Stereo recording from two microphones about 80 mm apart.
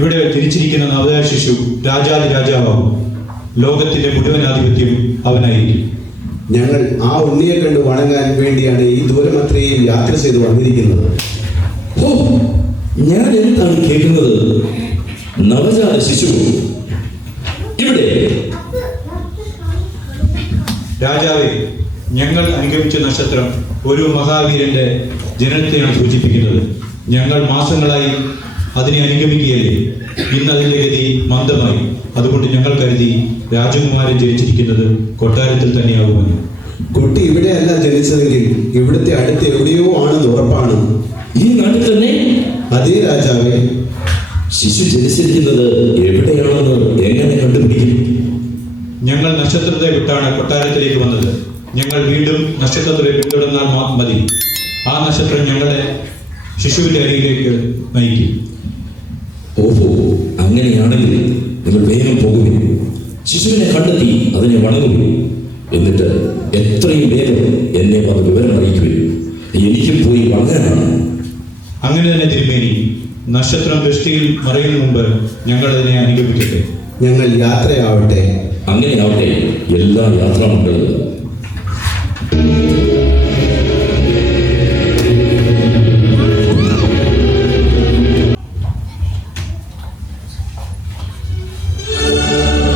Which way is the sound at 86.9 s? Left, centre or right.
Left.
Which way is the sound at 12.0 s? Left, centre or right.
Left.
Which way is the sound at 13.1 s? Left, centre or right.
Left.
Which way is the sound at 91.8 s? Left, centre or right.
Left.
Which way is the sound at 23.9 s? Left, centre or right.
Left.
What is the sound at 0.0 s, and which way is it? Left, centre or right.
A man's voice, left.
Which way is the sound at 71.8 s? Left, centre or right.
Left.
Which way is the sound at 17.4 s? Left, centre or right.
Left.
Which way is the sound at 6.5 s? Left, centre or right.
Left.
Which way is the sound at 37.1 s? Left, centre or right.
Left.